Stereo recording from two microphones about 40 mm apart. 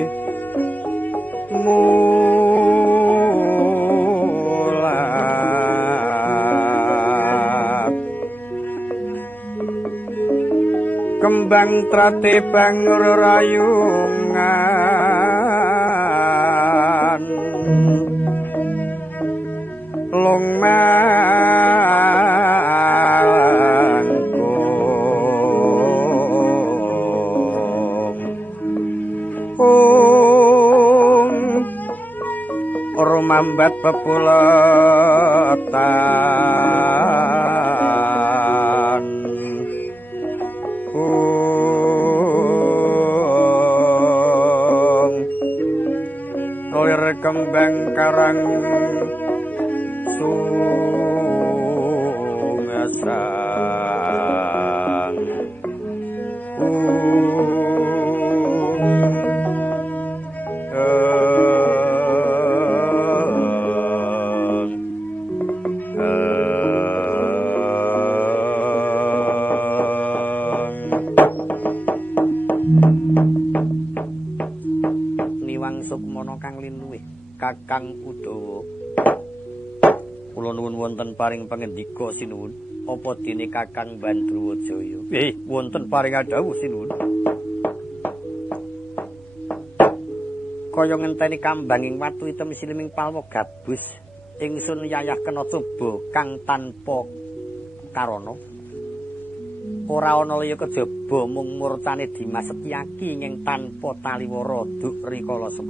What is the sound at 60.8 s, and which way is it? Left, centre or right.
Music, left.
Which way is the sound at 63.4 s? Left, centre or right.
Left.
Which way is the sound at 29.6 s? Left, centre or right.
Left.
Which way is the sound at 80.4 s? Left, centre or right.
Left.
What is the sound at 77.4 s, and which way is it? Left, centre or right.
Music, left.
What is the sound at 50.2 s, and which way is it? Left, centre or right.
Music, left.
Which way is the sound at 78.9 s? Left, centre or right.
Left.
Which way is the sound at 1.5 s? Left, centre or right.
Left.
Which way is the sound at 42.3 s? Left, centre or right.
Left.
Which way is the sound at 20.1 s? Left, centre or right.
Left.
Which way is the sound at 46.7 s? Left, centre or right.
Left.